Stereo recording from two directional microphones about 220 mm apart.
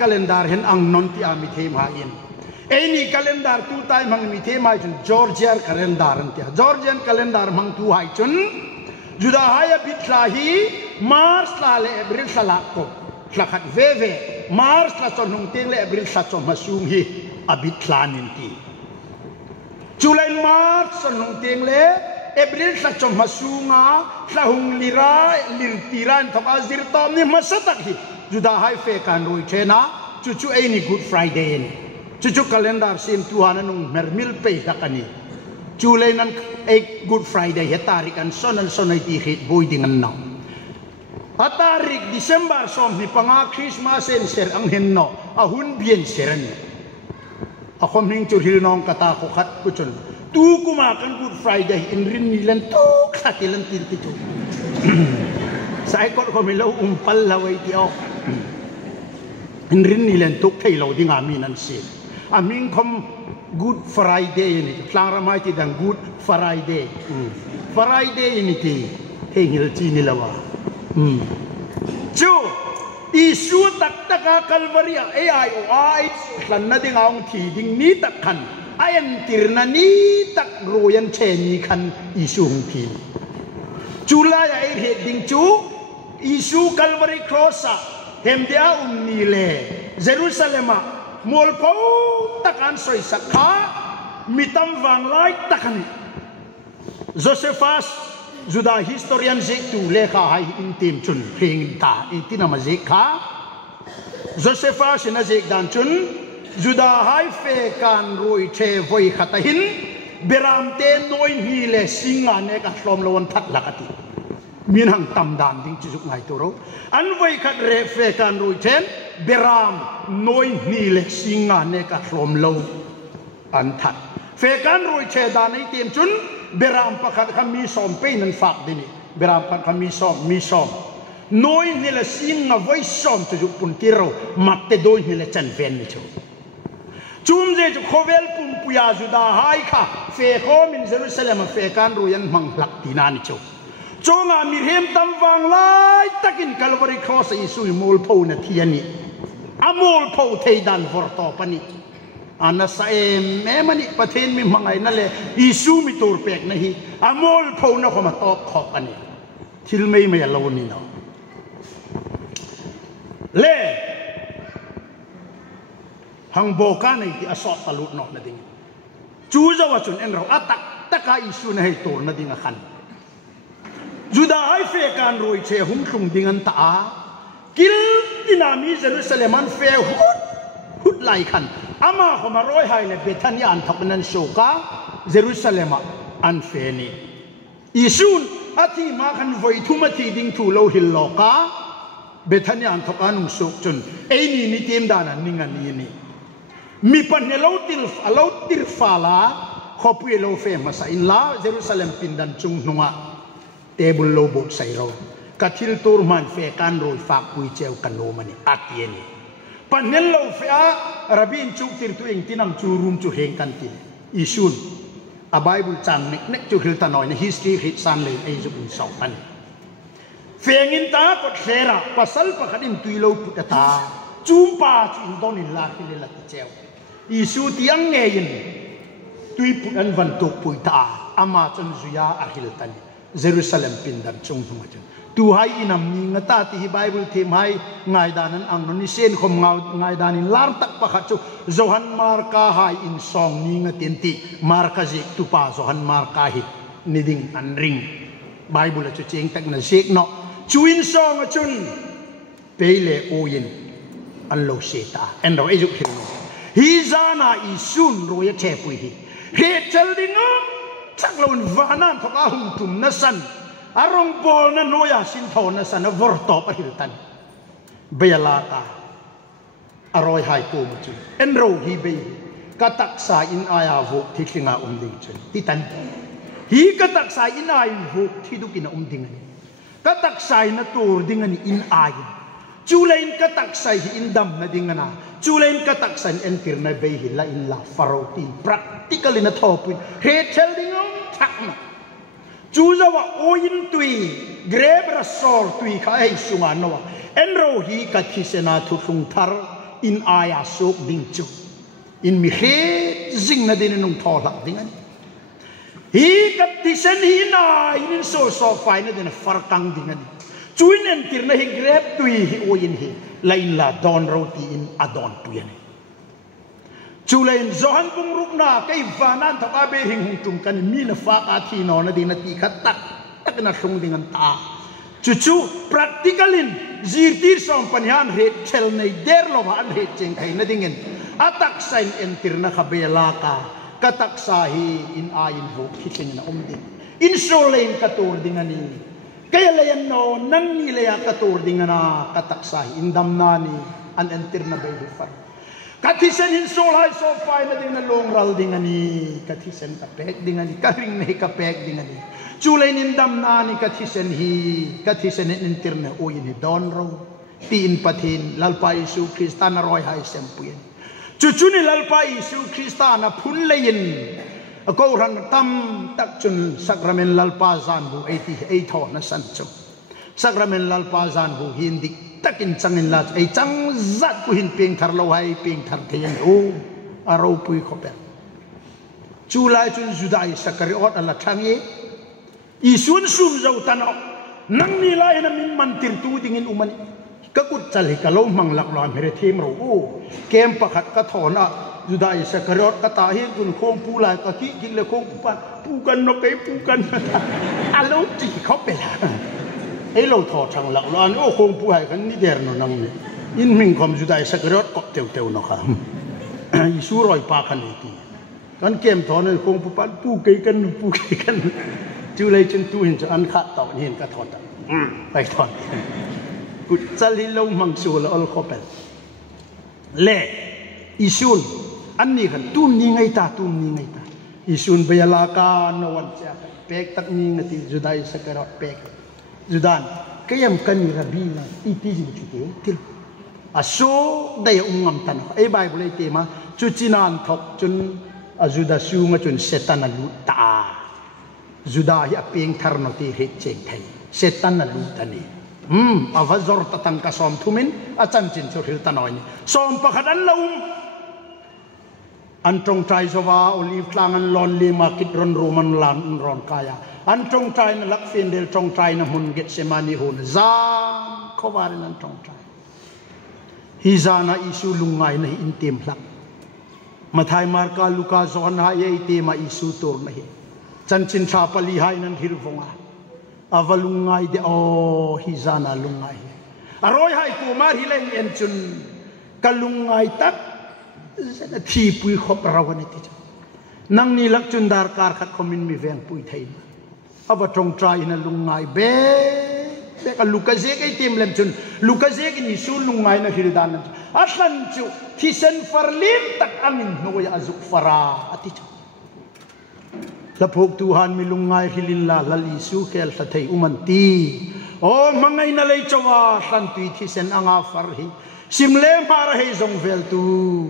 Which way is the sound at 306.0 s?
40° left (ahead or behind).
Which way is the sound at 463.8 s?
35° left (ahead or behind).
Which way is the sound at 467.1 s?
40° left (ahead or behind).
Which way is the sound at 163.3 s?
35° left (ahead or behind).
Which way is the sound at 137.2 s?
35° left (ahead or behind).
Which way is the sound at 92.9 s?
35° left (ahead or behind).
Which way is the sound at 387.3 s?
35° left (ahead or behind).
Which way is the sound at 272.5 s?
35° left (ahead or behind).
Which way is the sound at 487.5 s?
40° left (ahead or behind).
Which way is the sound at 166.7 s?
40° left (ahead or behind).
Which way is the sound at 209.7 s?
40° left (ahead or behind).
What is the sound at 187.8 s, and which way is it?
A man's voice, 35° left (ahead or behind).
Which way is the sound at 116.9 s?
35° left (ahead or behind).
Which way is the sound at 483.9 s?
40° left (ahead or behind).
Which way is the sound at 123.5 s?
40° left (ahead or behind).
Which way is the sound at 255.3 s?
35° left (ahead or behind).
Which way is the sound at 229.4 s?
40° left (ahead or behind).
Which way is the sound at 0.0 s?
40° left (ahead or behind).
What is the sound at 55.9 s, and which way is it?
A man's voice, 35° left (ahead or behind).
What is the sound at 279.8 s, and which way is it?
A man's voice, 40° left (ahead or behind).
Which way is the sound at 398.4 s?
35° left (ahead or behind).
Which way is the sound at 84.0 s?
40° left (ahead or behind).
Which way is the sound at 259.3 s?
40° left (ahead or behind).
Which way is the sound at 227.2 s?
40° left (ahead or behind).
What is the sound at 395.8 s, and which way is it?
A man's voice, 40° left (ahead or behind).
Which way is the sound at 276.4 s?
35° left (ahead or behind).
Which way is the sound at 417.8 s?
40° left (ahead or behind).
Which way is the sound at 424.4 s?
40° left (ahead or behind).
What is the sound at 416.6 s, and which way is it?
A man's voice, 35° left (ahead or behind).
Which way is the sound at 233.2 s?
35° left (ahead or behind).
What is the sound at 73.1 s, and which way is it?
A man's voice, 35° left (ahead or behind).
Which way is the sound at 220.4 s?
40° left (ahead or behind).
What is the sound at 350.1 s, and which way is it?
A man's voice, 40° left (ahead or behind).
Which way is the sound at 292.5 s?
40° left (ahead or behind).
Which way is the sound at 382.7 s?
40° left (ahead or behind).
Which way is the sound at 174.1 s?
35° left (ahead or behind).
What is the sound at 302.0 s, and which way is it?
A man's voice, 40° left (ahead or behind).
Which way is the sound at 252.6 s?
35° left (ahead or behind).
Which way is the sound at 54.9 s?
40° left (ahead or behind).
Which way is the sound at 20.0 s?
35° left (ahead or behind).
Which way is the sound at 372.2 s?
35° left (ahead or behind).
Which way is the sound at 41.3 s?
35° left (ahead or behind).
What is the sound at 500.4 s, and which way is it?
A man's voice, 35° left (ahead or behind).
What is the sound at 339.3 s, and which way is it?
A man's voice, 35° left (ahead or behind).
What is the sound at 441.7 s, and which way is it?
A man's voice, 40° left (ahead or behind).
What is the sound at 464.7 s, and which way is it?
A man's voice, 40° left (ahead or behind).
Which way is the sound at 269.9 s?
40° left (ahead or behind).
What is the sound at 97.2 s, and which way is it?
A man's voice, 35° left (ahead or behind).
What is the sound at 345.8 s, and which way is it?
A man's voice, 35° left (ahead or behind).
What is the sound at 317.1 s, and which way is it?
A man's voice, 35° left (ahead or behind).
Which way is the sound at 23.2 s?
40° left (ahead or behind).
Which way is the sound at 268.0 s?
40° left (ahead or behind).